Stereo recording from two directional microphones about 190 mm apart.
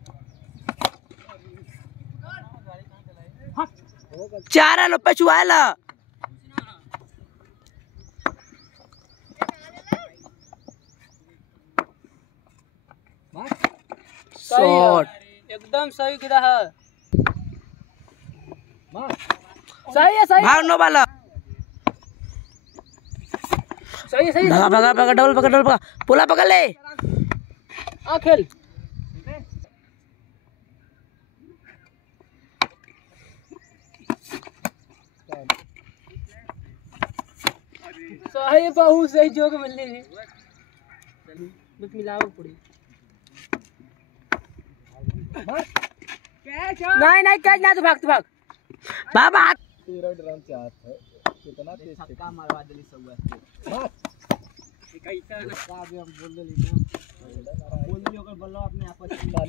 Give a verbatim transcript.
चारा लो पे चुआला शॉट एकदम सही गिरा है। सही है सही भाग नो वाला सही है सही भगा भगा भगा डबल पकड़ डबल पकड़ पोला पकड़ ले आ खेल सही बहुत सही जोग मिलने है बस मिलाओ पूरी नहीं नहीं कैच ना तो भाग तो भाग बाबा तेरह रन चाहत है कितना तेज छक्का मारवा देली सब बस कैसा का भी हम बोल देली ना बोल देली ओकर बल्ला अपने आपस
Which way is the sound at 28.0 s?
25° left (ahead or behind).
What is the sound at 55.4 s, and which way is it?
Speech, 50° left (ahead or behind).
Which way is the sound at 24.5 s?
30° left (ahead or behind).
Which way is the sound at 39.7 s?
25° left (ahead or behind).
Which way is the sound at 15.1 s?
35° left (ahead or behind).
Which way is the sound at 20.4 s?
Centre (ahead or behind).